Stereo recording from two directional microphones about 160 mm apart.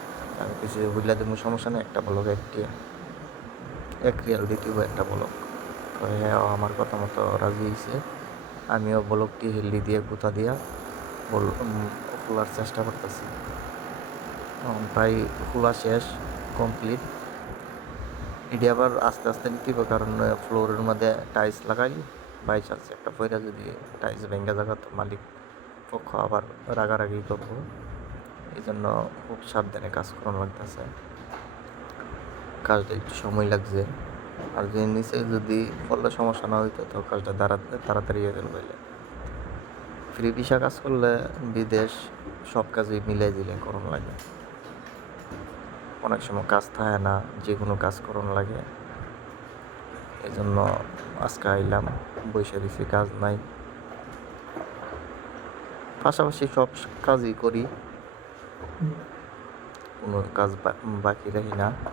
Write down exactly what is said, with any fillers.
আমি কিছু বুঝলা দেবো, সমস্যা নেই। একটা ব্লগ একটি এক রিয়াল দিয়ে দিব একটা ব্লগ। তো হ্যাঁ, আমার কথা মতো রাজি হয়েছে। আমিও ব্লগটি হেলি দিয়ে গুঁতা দিয়া বল খোলার চেষ্টা করতেছি। প্রায় খোলা শেষ, কমপ্লিট। এটি আবার আস্তে আস্তে নিতে হবে, কারণ ফ্লোরের মধ্যে টাইলস লাগাইলি বাই চান্স একটা পয়রা যদি টাইলস ভেঙে জায়গা তো মালিক পক্ষ আবার রাগারাগি করবো। এই জন্য খুব সাবধানে কাজ করানো লাগতেছে। কাজটা একটু সময় লাগছে, আর যদি নিচে যদি করলে সমস্যা না হইতো তো কাজটা তাড়াতাড়ি হয়ে গেল। বলে ফ্রি ভিসা কাজ করলে বিদেশ সব কাজই মিলাই দিলে করানো লাগে। অনেক সময় কাজ থাকে না, যে কোনো কাজ করানো লাগে। এই জন্য আজকে আইলাম, বসে দিছি, কাজ নাই। পাশাপাশি সব কাজই করি, কোনো কাজ বাকি রাখি না।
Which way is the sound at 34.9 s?
15° right (ahead or behind).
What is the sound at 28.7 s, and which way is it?
Speech, 55° right (ahead or behind).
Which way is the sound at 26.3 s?
45° right (ahead or behind).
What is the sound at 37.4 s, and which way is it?
A man's voice, 60° right (ahead or behind).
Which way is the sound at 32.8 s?
15° right (ahead or behind).